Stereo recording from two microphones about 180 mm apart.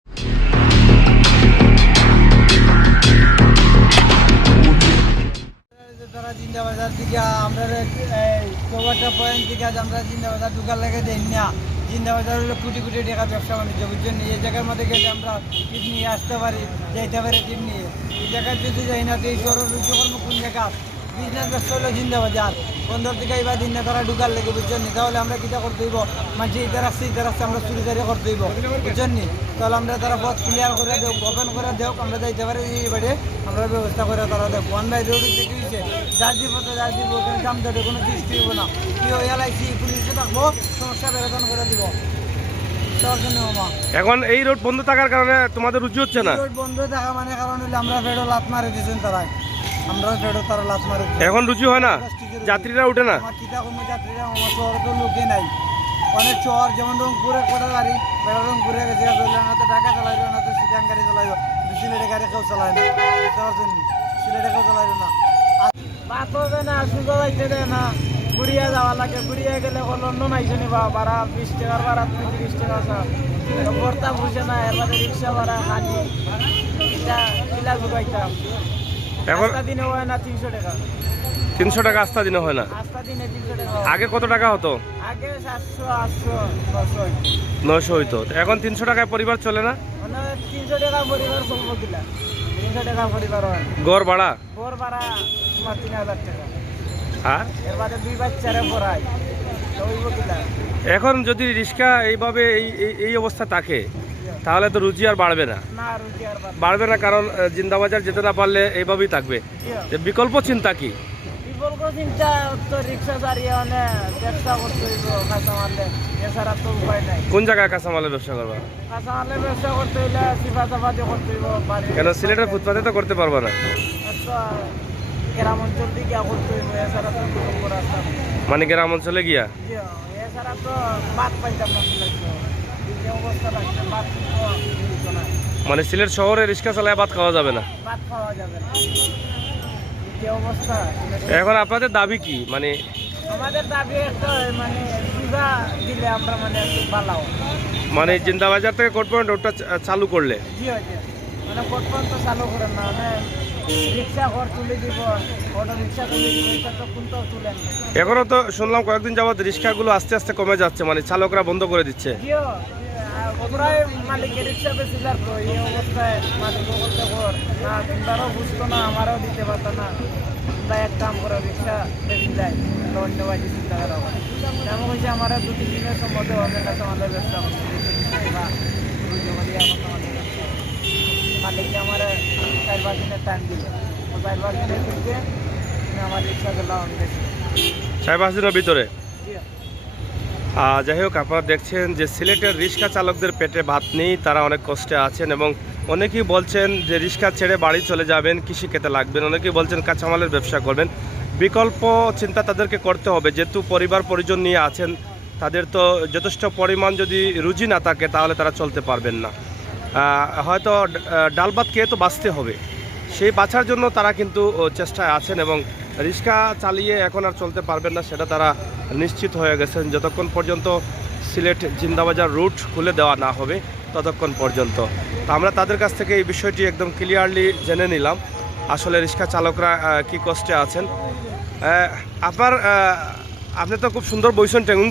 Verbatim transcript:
তারা জিন্দাবাজার দিকে আমরা চৌবাটা পয়েন্ট থেকে আজ আমরা জিন্দাবাজার ঢুকার লাগে দেন না। জিন্দাবাজার হলো কোটি কোটি টাকা ব্যবসা বাণিজ্য বুঝছেন। এই জায়গার মধ্যে গেলে আমরা টিপ নিয়ে আসতে পারি, যাইতে পারি টিপ নিয়ে। এই জায়গায় যদি যাই না তো এই সরল রুচকর্ম কোন জায়গা বিজনেস ব্যবসা হলো জিন্দাবাজার। বন্দর থেকে এবার দিন না তারা ঢুকার লেগে বুঝছেন। তাহলে আমরা কিটা করতে হইব, মানুষ এই রাস্তা এই রাস্তা আমরা চুরি চারি করতে হইব বুঝছেন। তাহলে আমরা তারা পথ ক্লিয়ার করে দেব, ওপেন করে দেব, আমরা যাইতে পারি এইবারে আমরা ব্যবস্থা করে তারা দেব। ওয়ান বাই রোড থেকে হয়েছে যার দিব তো যার দিব, ওখানে দাম দেবে কোনো সৃষ্টি হইব না। কেউ এলআইসি পুলিশে থাকবো, সমস্যা বেরোধন করে দিব। এখন এই রোড বন্ধ থাকার কারণে তোমাদের রুচি হচ্ছে না। রোড বন্ধ থাকা মানে কারণ হলে আমরা ফেরো লাত মারে দিয়েছেন তারা, আমরা ফেরো তারা লাত মারে এখন রুচি হয় না, যাত্রীরা উঠে না। আমার কিতা কোনো যাত্রীরা আমার শহরে তো লোকে নাই। অনেক শহর যেমন রংপুরে কোটা গাড়ি বেড়া রংপুরে গেছে, না তো ঢাকা চালাইলো, না তো সিটাং গাড়ি চালাইলো, সিলেটে গাড়ি কেউ চালায় না, সিলেটে কেউ চালাইলো না। বাত হবে না, সুযোগ আইতে দেয় না, গুড়িয়া যাওয়া লাগে। গুড়িয়া গেলে লন্ডন আইসে নি বা ভাড়া বিশ টাকার ভাড়া তিরিশ টাকা ভর্তা বুঝে না, এবারে রিক্সা ভাড়া খানি এটা কিলা যোগাইতাম। আস্তা দিনে হয় না তিনশো টাকা, তিনশো টাকা আস্তা দিনে হয় না। আস্তা দিনে তিনশো টাকা। আগে কত টাকা হতো? আগে সাতশো আটশো নশো নশো হইতো, এখন তিনশো টাকায় পরিবার চলে না। মানে তিনশো টাকা পরিবার চলবো কিলা, তিনশো টাকা পরিবার হয়। গড় ভাড়া গড় ভাড়া তোমার তিন হাজার টাকা, আর এর বাদে দুই বাচ্চারে পড়াই চলবো কিলা। এখন যদি রিক্সা এইভাবে এই এই অবস্থা থাকে তাহলে তো রুচি আর বাড়বে না, বাড়বে না। কারণ জিন্দাবাজার যেতে না পারলে এইভাবেই থাকবে। বিকল্প চিন্তা কি? বিকল্প চিন্তা তো রিক্সা চালিয়ে অনেক ব্যবসা করতে হইব কাঁচামালে, এছাড়া তো উপায় নাই। কোন জায়গায় কাঁচামালের ব্যবসা করবা? কাঁচামালের ব্যবসা করতে হইলে চিপা চাপাতি করতে হইব। কেন সিলেটের ফুটপাতে তো করতে পারবো না, গ্রাম অঞ্চল দিকে করতে হইব, এছাড়া তো বিকল্প রাস্তা মানে গ্রাম অঞ্চলে গিয়া, এছাড়া তো বাদ পাইতাম না। মানে সিলেট শহরে রিক্সা চালায় ভাত খাওয়া যাবে না, এখন আপনাদের দাবি কি? মানে আমাদের দাবি একটা মানে সুবিধা দিলে আমরা মানে একটু ভালো, মানে জিন্দাবাজার থেকে কোর্ট পয়েন্ট রোডটা চালু করলে। জি জি, মানে কোর্ট পয়েন্ট তো চালু করেন না, মানে রিক্সা ঘর তুলে দিব, অটো রিক্সা তুলে দিব, এটা তো কোনটা তুলেন। এখনো তো শুনলাম কয়েকদিন যাবত রিক্সাগুলো আস্তে আস্তে কমে যাচ্ছে, মানে চালকরা বন্ধ করে দিচ্ছে। প্রায় মালিকের রিক্সা বেশিলার তো এই অবস্থায় মালিক বলতে কর না, তোমরাও বুঝতো না, আমারও দিতে পারতো না। তোমরা এক কাম করো, রিক্সা বেশি যায় অন্য বাড়ি চিন্তা করা হয়। যেমন হয়েছে আমার দু তিন দিনের সম্বন্ধে হবে না, আমাদের ব্যবসা মালিককে আমার চার পাঁচ দিনের টাইম দিল, চার পাঁচ দিনের দিকে আমার রিক্সা গেলাম বেশি চার পাঁচ দিনের ভিতরে। যাই হোক, আপনারা দেখছেন যে সিলেটের রিক্সা চালকদের পেটে ভাত নেই, তারা অনেক কষ্টে আছেন এবং অনেকেই বলছেন যে রিক্সা ছেড়ে বাড়ি চলে যাবেন, কৃষি খেতে লাগবেন, অনেকেই বলছেন কাঁচামালের ব্যবসা করবেন। বিকল্প চিন্তা তাদেরকে করতে হবে, যেহেতু পরিবার পরিজন নিয়ে আছেন, তাদের তো যথেষ্ট পরিমাণ যদি রুজি না থাকে তাহলে তারা চলতে পারবেন না। হয়তো ডাল ভাত খেয়ে তো বাঁচতে হবে, সেই বাঁচার জন্য তারা কিন্তু চেষ্টায় আছেন এবং রিক্সা চালিয়ে এখন আর চলতে পারবেন না সেটা তারা নিশ্চিত হয়ে গেছেন, যতক্ষণ পর্যন্ত সিলেট জিন্দাবাজার রুট খুলে দেওয়া না হবে ততক্ষণ পর্যন্ত। তো আমরা তাদের কাছ থেকে এই বিষয়টি একদম ক্লিয়ারলি জেনে নিলাম, আসলে রিক্সা চালকরা কি কষ্টে আছেন। আপনার আপনি তো খুব সুন্দর বইছেন টেঙ্গুন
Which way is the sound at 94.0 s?
5° left (ahead or behind).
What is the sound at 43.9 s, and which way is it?
Speech, 5° left (ahead or behind).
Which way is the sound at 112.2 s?
10° right (ahead or behind).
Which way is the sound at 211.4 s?
Centre (ahead or behind).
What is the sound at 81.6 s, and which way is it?
Speech, 5° left (ahead or behind).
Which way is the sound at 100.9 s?
5° left (ahead or behind).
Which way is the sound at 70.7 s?
Centre (ahead or behind).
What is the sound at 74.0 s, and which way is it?
Speech, centre (ahead or behind).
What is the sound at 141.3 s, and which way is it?
Speech, centre (ahead or behind).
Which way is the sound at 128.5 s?
5° left (ahead or behind).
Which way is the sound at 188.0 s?
Centre (ahead or behind).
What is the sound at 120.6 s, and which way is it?
Speech, 5° right (ahead or behind).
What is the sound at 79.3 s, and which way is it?
Speech, centre (ahead or behind).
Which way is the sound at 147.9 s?
Centre (ahead or behind).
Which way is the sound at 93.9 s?
5° left (ahead or behind).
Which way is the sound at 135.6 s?
Centre (ahead or behind).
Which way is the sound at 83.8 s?
10° left (ahead or behind).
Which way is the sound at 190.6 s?
Centre (ahead or behind).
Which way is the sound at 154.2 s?
10° right (ahead or behind).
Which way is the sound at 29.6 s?
Centre (ahead or behind).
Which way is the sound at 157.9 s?
5° left (ahead or behind).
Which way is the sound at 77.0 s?
Centre (ahead or behind).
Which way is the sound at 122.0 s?
15° left (ahead or behind).